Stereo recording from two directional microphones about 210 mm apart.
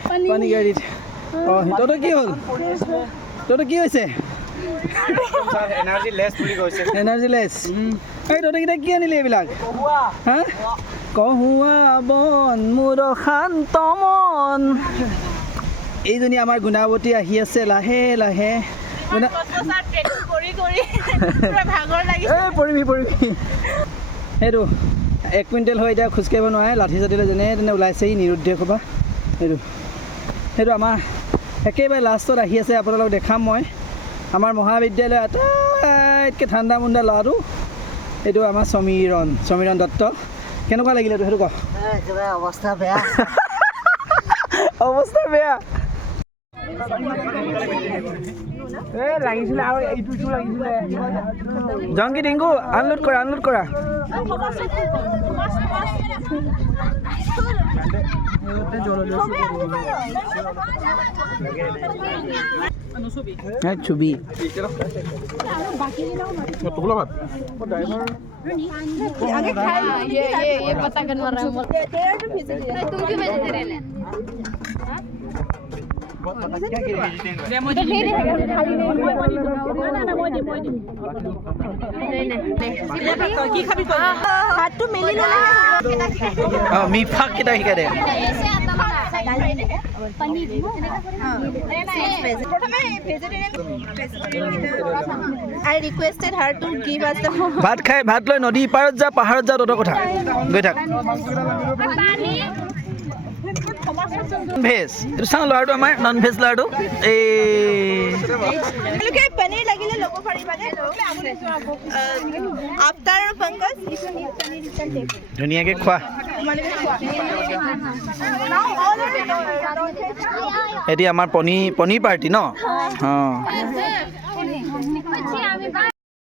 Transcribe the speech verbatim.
পানী গাড়ীত অঁ তহঁতৰ কি হ'ল তহঁতৰ কি হৈছে এনাৰ্জি লেছ বুলি কৈছে এনাৰ্জি লেছ এই তহঁতকেইটা কি আনিলি এইবিলাক হা কহুৱা বন মোৰ শান্ত মন এইজনী আমাৰ গুণাৱতী আহি আছে লাহে লাহে পৰিবি পৰিবি সেইটো এক কুইণ্টেল হৈ এতিয়া খোজকাঢ়িব নোৱাৰে লাঠি চাঠিলে যেনে তেনে ওলাইছে ই নিৰুদ্ধে ক'বা সেইটো সেইটো আমাৰ একেবাৰে লাষ্টত আহি আছে আপোনালোকক দেখাম মই আমাৰ মহাবিদ্যালয় আটাইতকৈ ঠাণ্ডা মুণ্ডা ল'ৰাটো এইটো আমাৰ সমীৰণ সমীৰণ দত্ত কেনেকুৱা লাগিলে সেইটো ক অৱস্থা বেয়া অৱস্থা বেয়া লাগিছিলে আৰু এইটো লাগিছিলে জংকি টিংকু আনলোড কৰা আনলোড কৰা ছবি মিফাক কেইটা শিকাই দে I requested her to give us the ভাত খাই ভাত লৈ নদী পাৰত যা পাহাৰত যা তহঁতৰ কথা গৈ থাক ভেজ এইটো চাওঁ ল'ৰাটো আমাৰ নন ভেজ ল'ৰাটো এই পনীৰ লাগিলে ল'ব পাৰিবানে আফটাৰ পংকজ ধুনীয়াকৈ খোৱা এটি আমাৰ পনীৰ পনীৰ পাৰ্টি ন অঁ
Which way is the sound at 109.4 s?
35° left (ahead or behind).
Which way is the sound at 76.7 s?
45° left (ahead or behind).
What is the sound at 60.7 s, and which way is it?
Speech, 70° left (ahead or behind).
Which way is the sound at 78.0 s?
25° left (ahead or behind).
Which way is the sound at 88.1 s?
30° left (ahead or behind).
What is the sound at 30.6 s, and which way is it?
Speech, 35° left (ahead or behind).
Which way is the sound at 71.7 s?
20° right (ahead or behind).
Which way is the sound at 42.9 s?
10° left (ahead or behind).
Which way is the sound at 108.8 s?
45° left (ahead or behind).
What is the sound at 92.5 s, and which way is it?
Speech, 45° left (ahead or behind).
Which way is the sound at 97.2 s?
10° left (ahead or behind).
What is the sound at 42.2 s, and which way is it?
Speech, centre (ahead or behind).